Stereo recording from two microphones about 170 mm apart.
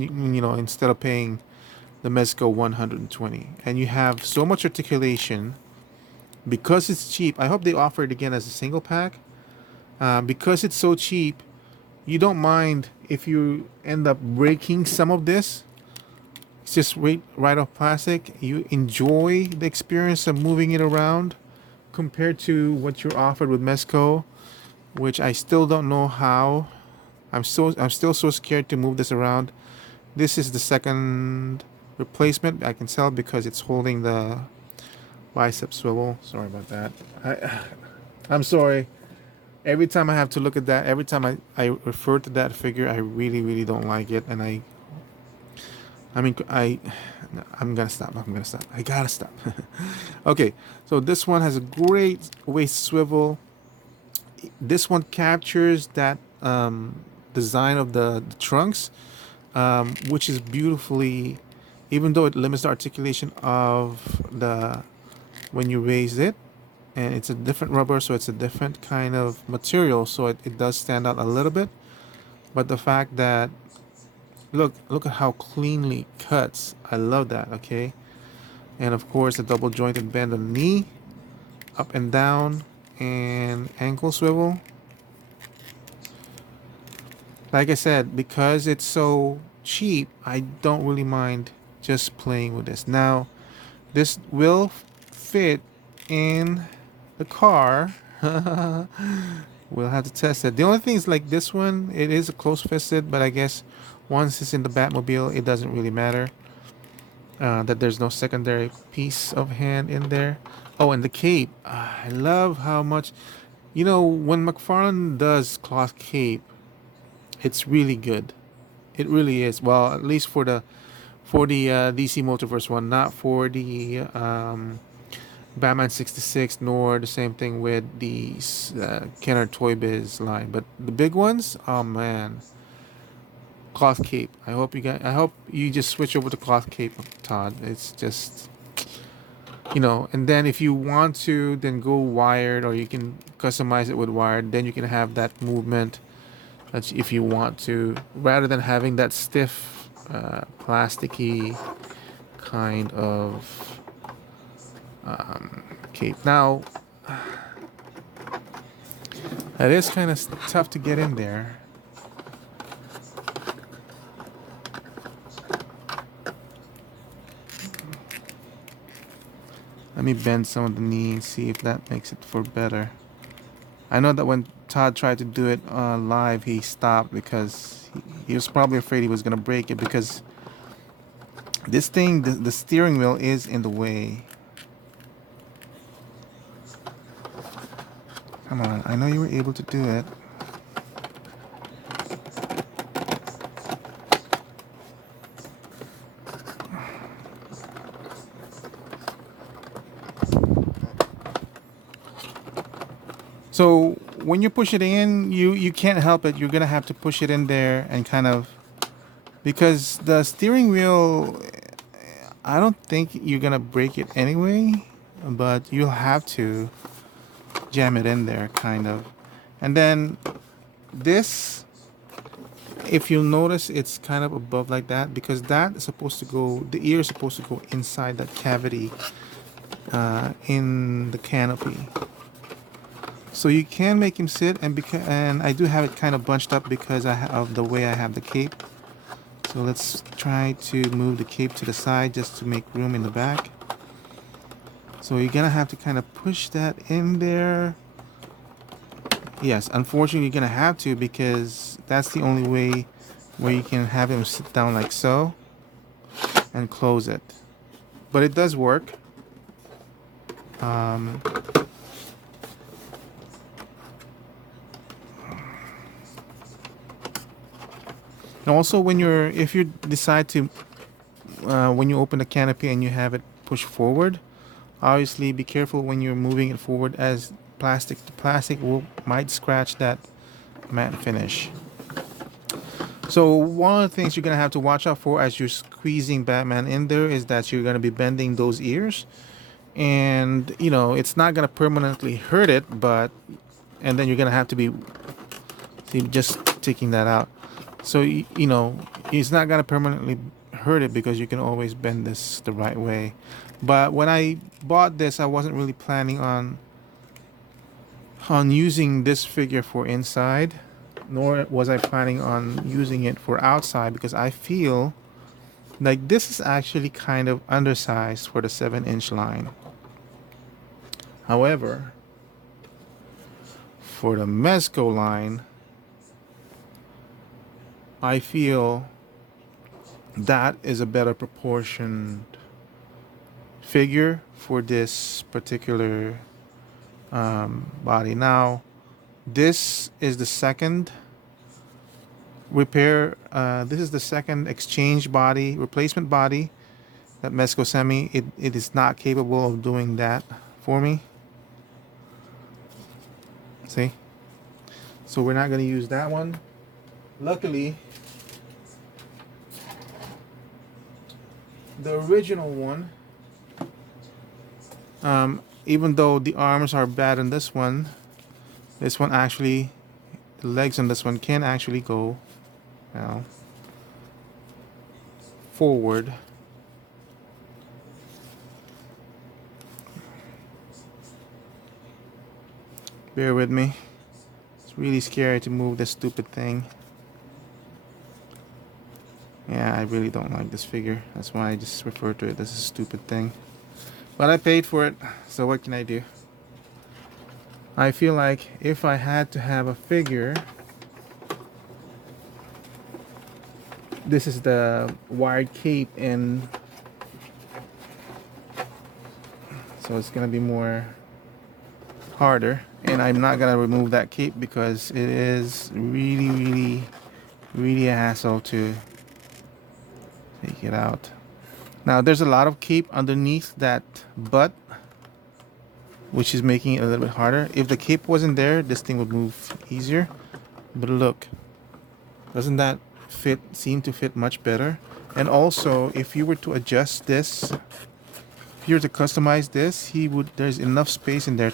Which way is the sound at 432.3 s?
40° right (ahead or behind).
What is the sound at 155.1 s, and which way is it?
Speech, 65° right (ahead or behind).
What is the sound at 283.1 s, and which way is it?
Speech, 55° right (ahead or behind).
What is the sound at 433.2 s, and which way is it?
Speech, 55° right (ahead or behind).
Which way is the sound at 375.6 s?
55° right (ahead or behind).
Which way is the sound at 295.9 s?
55° right (ahead or behind).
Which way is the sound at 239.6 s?
50° right (ahead or behind).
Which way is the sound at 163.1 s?
10° right (ahead or behind).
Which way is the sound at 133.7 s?
55° right (ahead or behind).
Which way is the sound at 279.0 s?
50° right (ahead or behind).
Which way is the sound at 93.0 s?
55° right (ahead or behind).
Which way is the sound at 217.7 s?
50° right (ahead or behind).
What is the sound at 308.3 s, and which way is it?
Speech, 50° right (ahead or behind).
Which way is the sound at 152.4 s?
65° right (ahead or behind).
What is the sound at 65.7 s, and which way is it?
Speech, 45° right (ahead or behind).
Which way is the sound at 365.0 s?
50° right (ahead or behind).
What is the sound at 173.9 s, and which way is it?
Speech, 55° right (ahead or behind).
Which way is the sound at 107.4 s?
55° right (ahead or behind).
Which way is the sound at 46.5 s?
45° right (ahead or behind).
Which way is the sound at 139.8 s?
60° right (ahead or behind).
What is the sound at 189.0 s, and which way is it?
Speech, 55° right (ahead or behind).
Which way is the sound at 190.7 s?
5° right (ahead or behind).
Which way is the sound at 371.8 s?
55° right (ahead or behind).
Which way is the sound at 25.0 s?
50° right (ahead or behind).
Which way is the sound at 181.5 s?
55° right (ahead or behind).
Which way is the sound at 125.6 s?
55° right (ahead or behind).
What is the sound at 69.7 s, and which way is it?
Speech, 35° right (ahead or behind).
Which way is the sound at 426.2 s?
60° right (ahead or behind).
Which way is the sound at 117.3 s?
50° right (ahead or behind).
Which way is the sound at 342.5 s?
55° right (ahead or behind).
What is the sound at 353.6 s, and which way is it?
Speech, 50° right (ahead or behind).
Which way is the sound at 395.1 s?
60° right (ahead or behind).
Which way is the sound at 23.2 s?
65° right (ahead or behind).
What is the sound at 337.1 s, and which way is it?
Speech, 55° right (ahead or behind).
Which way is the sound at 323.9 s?
55° right (ahead or behind).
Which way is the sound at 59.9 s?
25° right (ahead or behind).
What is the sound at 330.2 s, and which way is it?
Speech, 55° right (ahead or behind).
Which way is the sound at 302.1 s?
45° right (ahead or behind).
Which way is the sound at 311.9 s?
70° right (ahead or behind).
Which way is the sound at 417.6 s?
65° right (ahead or behind).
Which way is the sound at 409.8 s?
50° right (ahead or behind).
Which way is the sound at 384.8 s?
55° right (ahead or behind).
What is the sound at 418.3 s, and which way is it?
Speech, 60° right (ahead or behind).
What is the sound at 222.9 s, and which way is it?
Speech, 50° right (ahead or behind).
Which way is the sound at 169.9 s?
55° right (ahead or behind).